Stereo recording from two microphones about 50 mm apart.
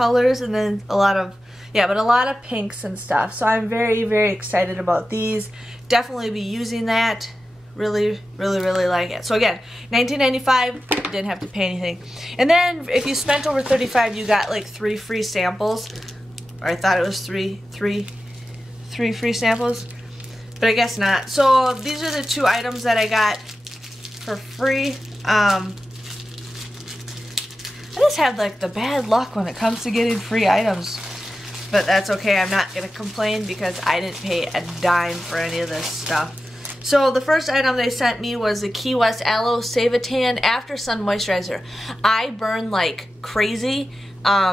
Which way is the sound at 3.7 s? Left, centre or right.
Right.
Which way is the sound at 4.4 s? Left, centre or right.
Right.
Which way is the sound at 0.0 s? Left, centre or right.
Centre.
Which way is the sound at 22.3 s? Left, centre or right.
Centre.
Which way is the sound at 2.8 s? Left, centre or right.
Right.